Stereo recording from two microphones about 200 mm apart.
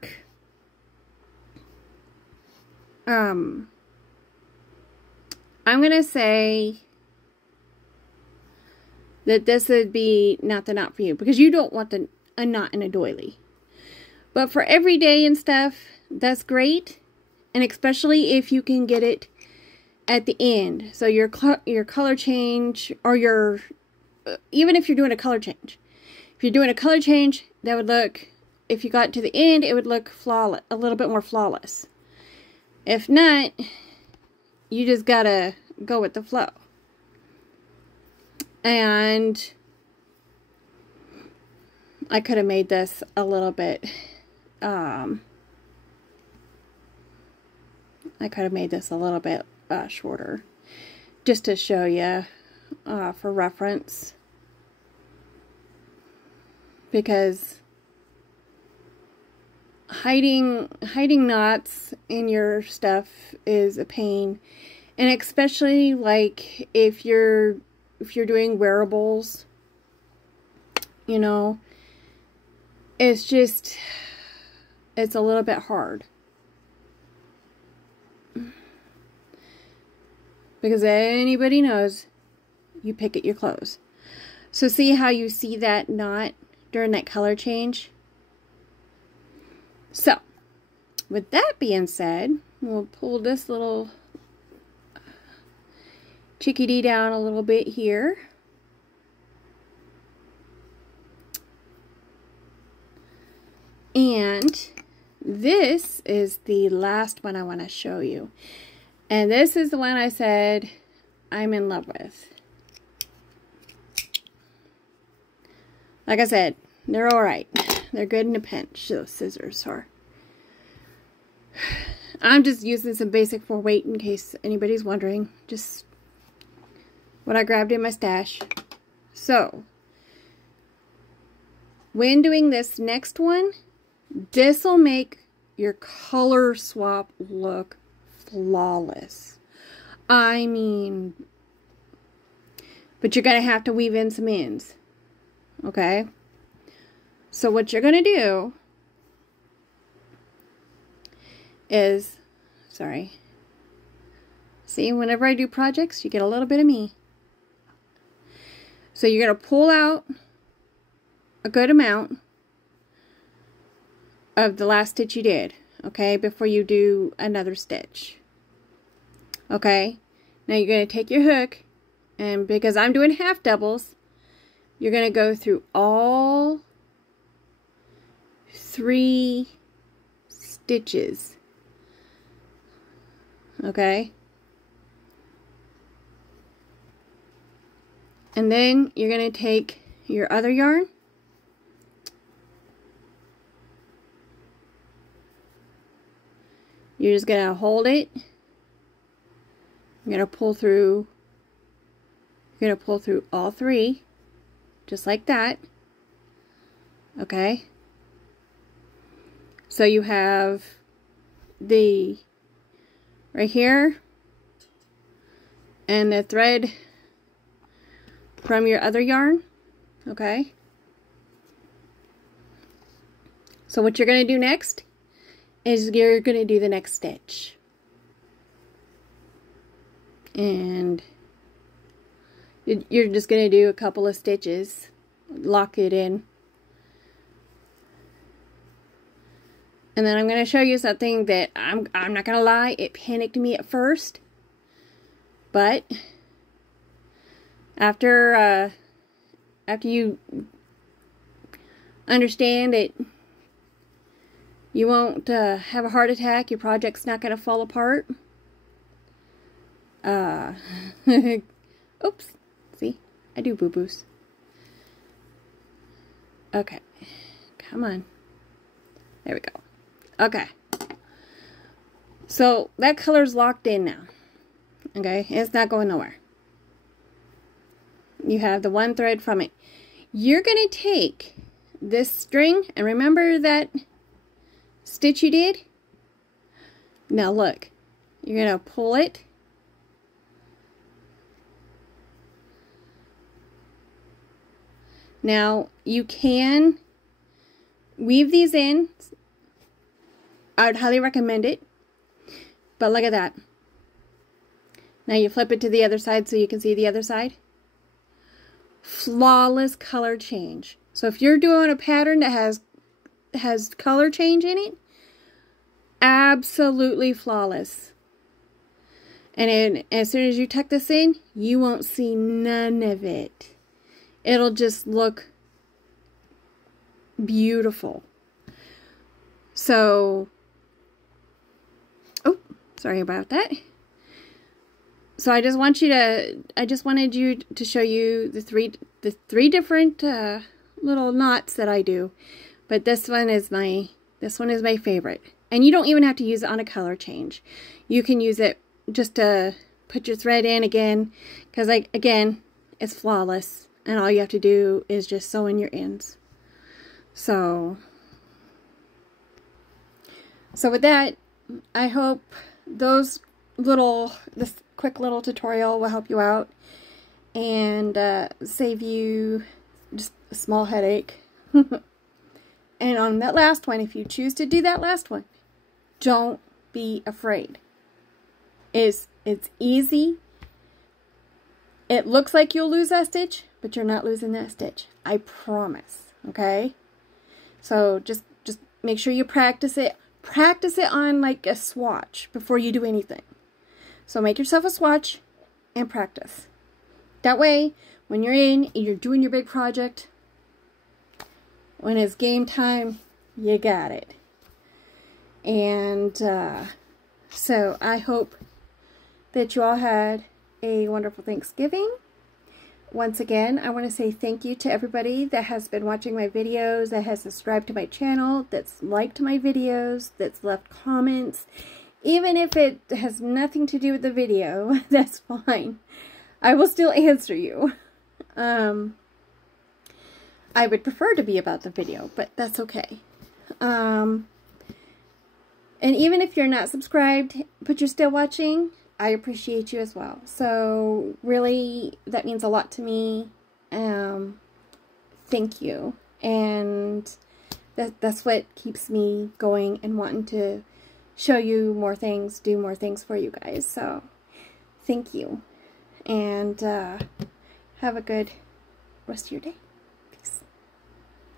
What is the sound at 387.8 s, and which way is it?
A woman's voice, 90° right.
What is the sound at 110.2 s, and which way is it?
A woman's voice, 55° right (ahead or behind).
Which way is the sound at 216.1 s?
55° right (ahead or behind).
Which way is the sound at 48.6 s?
Centre (ahead or behind).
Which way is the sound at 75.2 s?
50° right (ahead or behind).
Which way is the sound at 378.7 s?
80° right.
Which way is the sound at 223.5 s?
50° right (ahead or behind).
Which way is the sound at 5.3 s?
5° left (ahead or behind).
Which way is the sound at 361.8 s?
85° right.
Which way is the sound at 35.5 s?
50° right (ahead or behind).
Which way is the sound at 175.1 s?
Centre (ahead or behind).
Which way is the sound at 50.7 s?
45° right (ahead or behind).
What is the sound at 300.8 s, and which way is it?
Speech, centre (ahead or behind).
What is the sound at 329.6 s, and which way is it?
Speech, 5° left (ahead or behind).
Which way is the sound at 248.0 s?
50° right (ahead or behind).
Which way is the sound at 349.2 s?
50° right (ahead or behind).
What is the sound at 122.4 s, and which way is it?
Speech, centre (ahead or behind).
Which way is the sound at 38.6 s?
45° right (ahead or behind).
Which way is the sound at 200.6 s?
55° right (ahead or behind).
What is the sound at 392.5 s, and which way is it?
Speech, 90° right.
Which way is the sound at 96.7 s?
45° right (ahead or behind).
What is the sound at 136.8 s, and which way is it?
Speech, 50° right (ahead or behind).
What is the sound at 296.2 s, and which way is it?
Speech, 45° right (ahead or behind).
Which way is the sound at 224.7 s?
50° right (ahead or behind).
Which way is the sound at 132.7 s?
5° left (ahead or behind).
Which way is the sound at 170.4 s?
50° right (ahead or behind).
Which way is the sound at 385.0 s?
90° right.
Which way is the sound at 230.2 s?
50° right (ahead or behind).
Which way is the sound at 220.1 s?
55° right (ahead or behind).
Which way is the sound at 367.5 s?
15° right (ahead or behind).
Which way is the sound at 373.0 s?
90° right.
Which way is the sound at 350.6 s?
Centre (ahead or behind).